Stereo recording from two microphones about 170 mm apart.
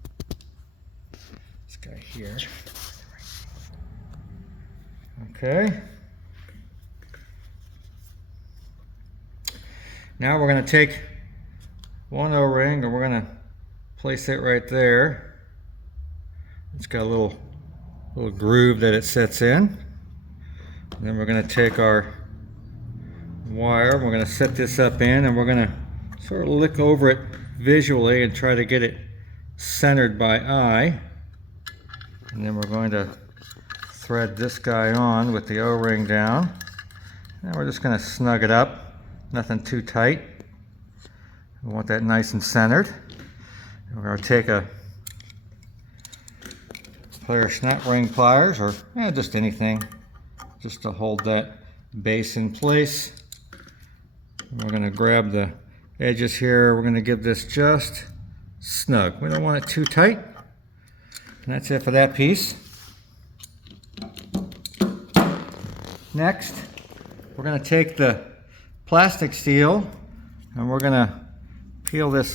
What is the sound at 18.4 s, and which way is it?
Speech, 90° right.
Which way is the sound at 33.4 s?
15° right (ahead or behind).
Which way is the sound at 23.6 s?
90° right.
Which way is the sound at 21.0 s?
90° right.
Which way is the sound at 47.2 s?
50° right (ahead or behind).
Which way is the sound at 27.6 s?
90° right.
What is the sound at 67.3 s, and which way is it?
A man's voice, 30° right (ahead or behind).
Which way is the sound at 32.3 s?
40° right (ahead or behind).